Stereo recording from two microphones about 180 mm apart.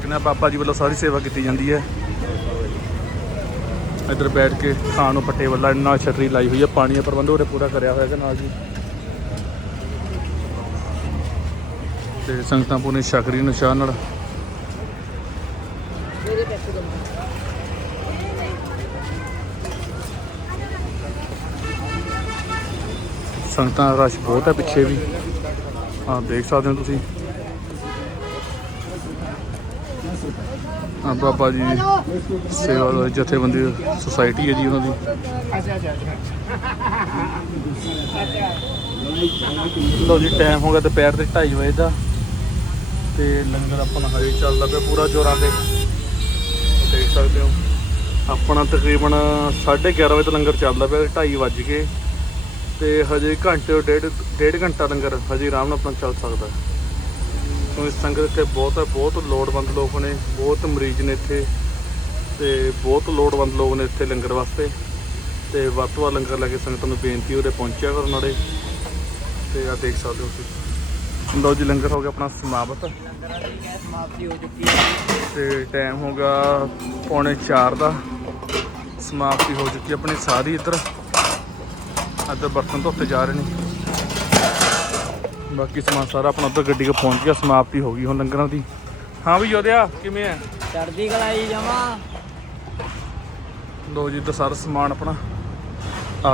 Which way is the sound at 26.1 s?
10° right (ahead or behind).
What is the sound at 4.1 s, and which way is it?
Speech, 25° right (ahead or behind).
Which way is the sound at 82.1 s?
5° right (ahead or behind).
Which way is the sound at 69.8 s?
15° right (ahead or behind).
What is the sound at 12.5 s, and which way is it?
Speech, 25° right (ahead or behind).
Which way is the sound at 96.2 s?
25° right (ahead or behind).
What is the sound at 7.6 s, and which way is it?
Speech, 55° right (ahead or behind).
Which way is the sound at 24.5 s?
Centre (ahead or behind).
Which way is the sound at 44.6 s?
5° right (ahead or behind).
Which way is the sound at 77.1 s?
10° right (ahead or behind).